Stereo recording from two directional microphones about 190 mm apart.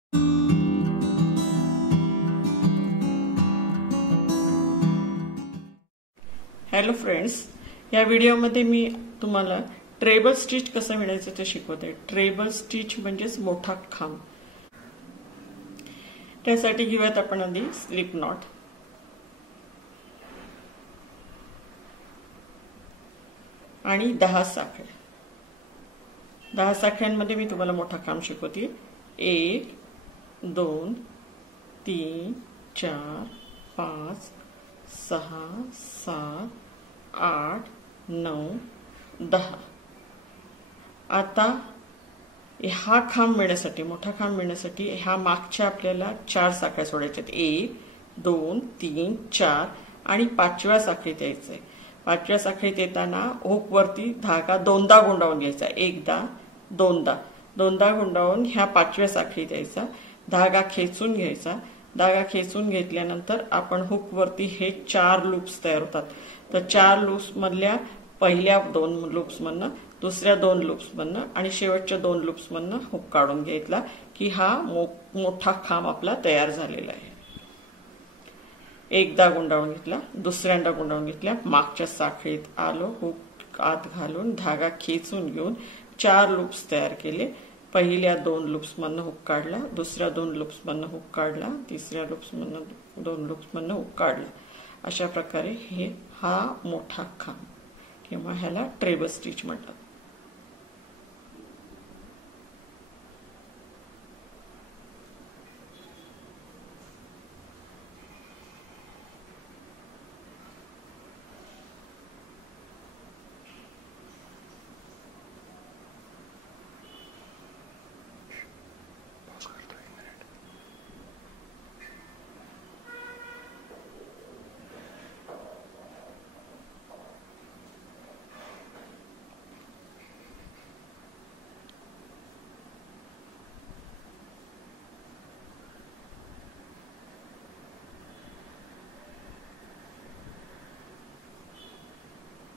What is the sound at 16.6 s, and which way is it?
Speech, 45° left (ahead or behind).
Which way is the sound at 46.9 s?
35° left (ahead or behind).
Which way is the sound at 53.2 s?
40° left (ahead or behind).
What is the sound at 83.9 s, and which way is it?
Speech, 40° left (ahead or behind).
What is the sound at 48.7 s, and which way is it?
Speech, 40° left (ahead or behind).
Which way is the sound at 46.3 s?
25° left (ahead or behind).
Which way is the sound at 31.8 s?
40° left (ahead or behind).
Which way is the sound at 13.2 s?
25° left (ahead or behind).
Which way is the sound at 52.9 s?
25° left (ahead or behind).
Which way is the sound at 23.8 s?
40° left (ahead or behind).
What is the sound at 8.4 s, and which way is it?
Speech, 25° left (ahead or behind).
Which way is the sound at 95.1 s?
35° left (ahead or behind).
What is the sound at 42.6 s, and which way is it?
Speech, 40° left (ahead or behind).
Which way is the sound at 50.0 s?
40° left (ahead or behind).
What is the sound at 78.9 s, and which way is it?
Speech, 40° left (ahead or behind).